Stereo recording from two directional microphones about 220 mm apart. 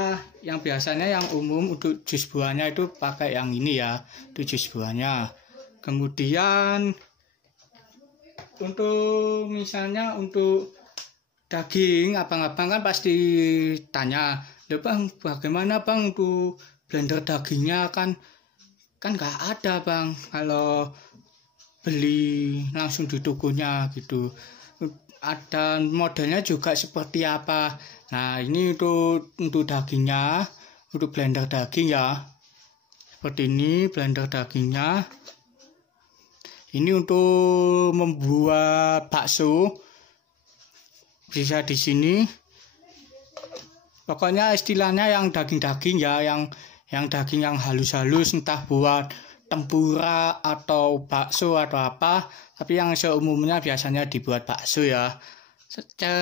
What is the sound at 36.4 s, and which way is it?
Speech, 40° left (ahead or behind).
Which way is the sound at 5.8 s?
45° left (ahead or behind).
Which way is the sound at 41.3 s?
45° left (ahead or behind).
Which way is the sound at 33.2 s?
45° left (ahead or behind).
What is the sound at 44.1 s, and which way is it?
Speech, 45° left (ahead or behind).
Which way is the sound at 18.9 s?
45° left (ahead or behind).